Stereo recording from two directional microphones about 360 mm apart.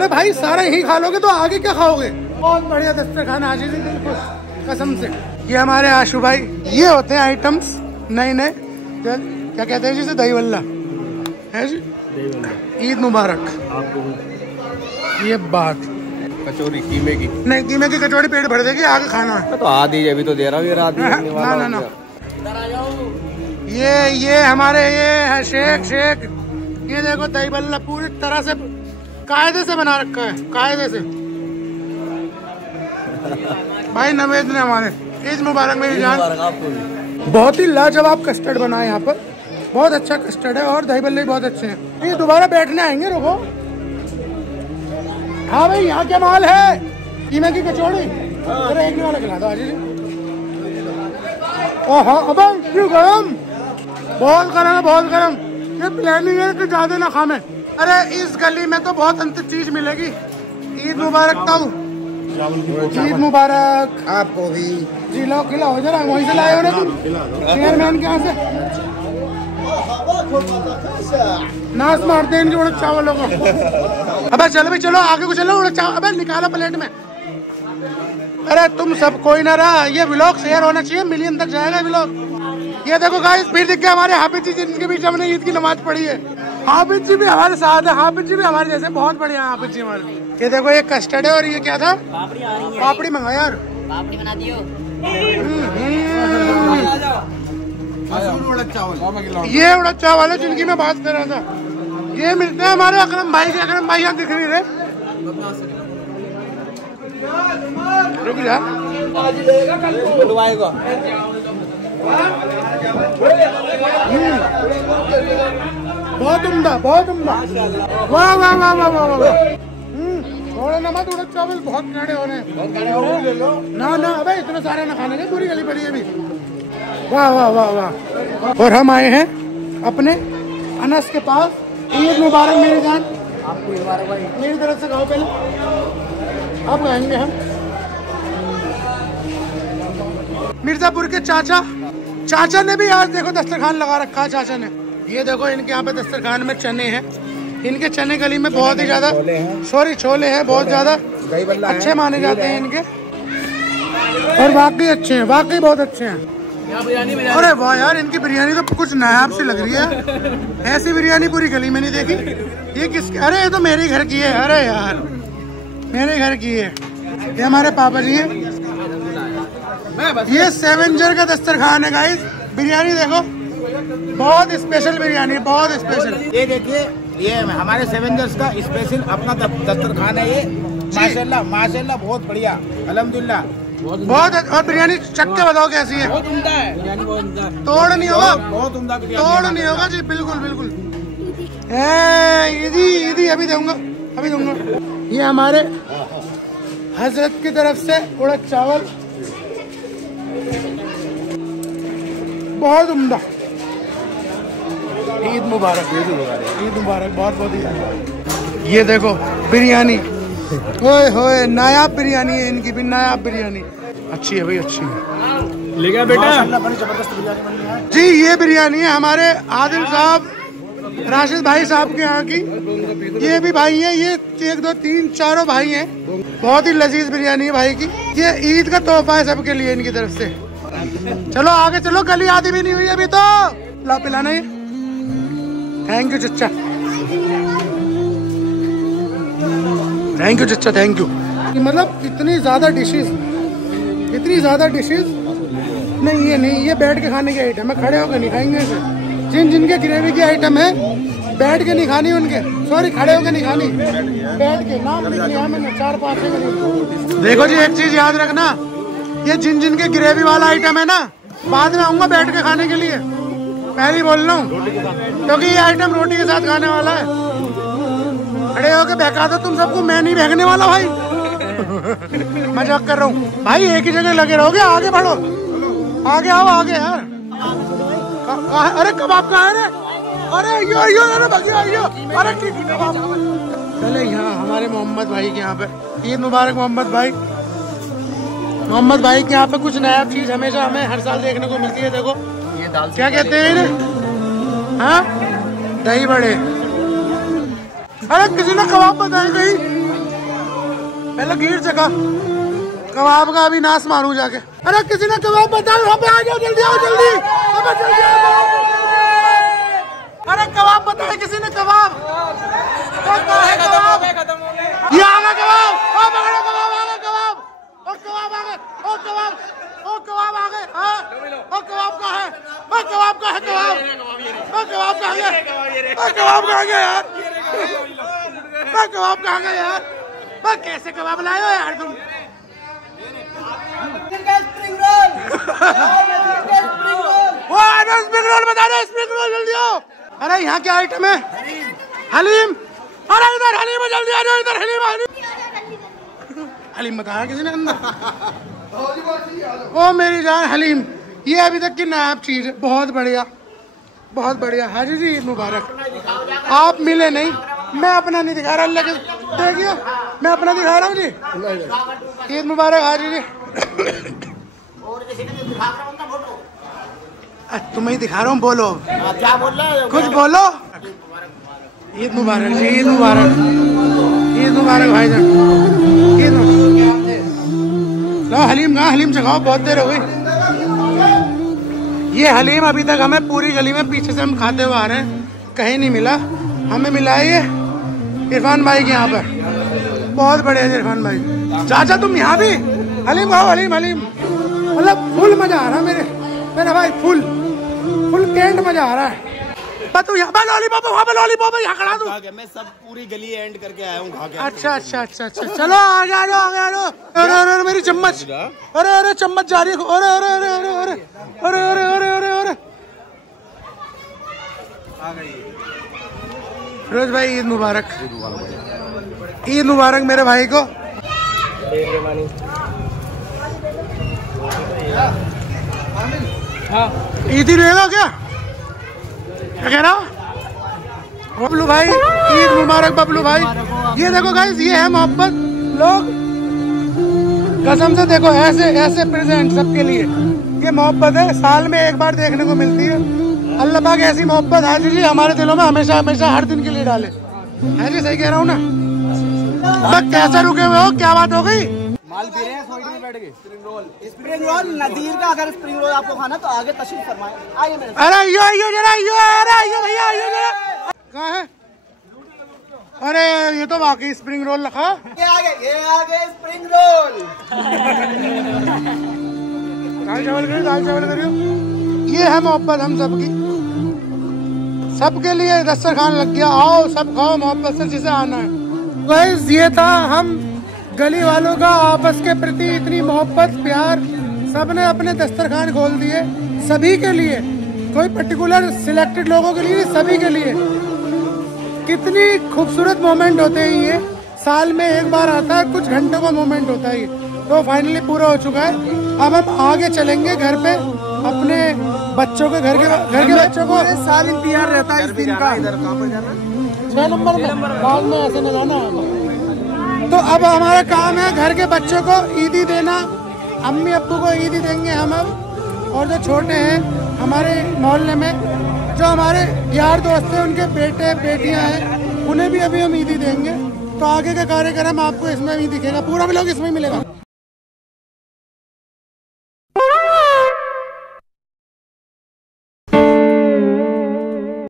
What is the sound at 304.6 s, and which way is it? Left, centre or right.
Speech, centre.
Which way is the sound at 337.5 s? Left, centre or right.
Centre.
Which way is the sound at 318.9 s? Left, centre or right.
Centre.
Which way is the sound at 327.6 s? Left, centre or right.
Left.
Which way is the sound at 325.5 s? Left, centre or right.
Left.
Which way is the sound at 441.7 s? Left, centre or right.
Centre.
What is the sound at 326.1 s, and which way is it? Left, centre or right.
A man's voice, centre.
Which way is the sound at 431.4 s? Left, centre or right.
Centre.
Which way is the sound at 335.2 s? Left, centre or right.
Centre.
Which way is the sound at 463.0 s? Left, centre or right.
Centre.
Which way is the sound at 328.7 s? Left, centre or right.
Centre.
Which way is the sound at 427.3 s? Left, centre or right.
Centre.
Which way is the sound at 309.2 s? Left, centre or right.
Centre.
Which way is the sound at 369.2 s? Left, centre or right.
Centre.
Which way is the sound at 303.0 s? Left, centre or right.
Centre.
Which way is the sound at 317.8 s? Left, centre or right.
Centre.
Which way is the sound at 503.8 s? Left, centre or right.
Centre.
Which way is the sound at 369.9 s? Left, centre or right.
Centre.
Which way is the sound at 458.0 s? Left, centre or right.
Centre.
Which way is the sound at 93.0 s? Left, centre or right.
Centre.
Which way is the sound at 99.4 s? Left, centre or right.
Centre.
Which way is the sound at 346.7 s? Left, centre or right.
Centre.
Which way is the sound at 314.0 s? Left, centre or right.
Centre.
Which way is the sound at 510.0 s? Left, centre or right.
Centre.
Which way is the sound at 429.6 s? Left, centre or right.
Centre.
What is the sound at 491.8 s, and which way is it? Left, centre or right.
Speech, centre.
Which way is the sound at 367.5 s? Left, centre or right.
Centre.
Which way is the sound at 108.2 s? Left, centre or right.
Centre.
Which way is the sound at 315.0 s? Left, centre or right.
Centre.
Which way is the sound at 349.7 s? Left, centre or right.
Centre.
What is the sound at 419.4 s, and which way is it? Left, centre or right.
A man's voice, centre.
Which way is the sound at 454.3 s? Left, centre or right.
Centre.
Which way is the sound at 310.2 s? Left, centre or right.
Centre.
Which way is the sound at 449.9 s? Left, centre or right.
Centre.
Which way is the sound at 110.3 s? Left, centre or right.
Centre.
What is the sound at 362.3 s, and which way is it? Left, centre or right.
A man's voice, centre.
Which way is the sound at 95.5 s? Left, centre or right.
Centre.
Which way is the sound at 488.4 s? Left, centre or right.
Centre.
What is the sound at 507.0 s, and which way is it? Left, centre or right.
Speech, centre.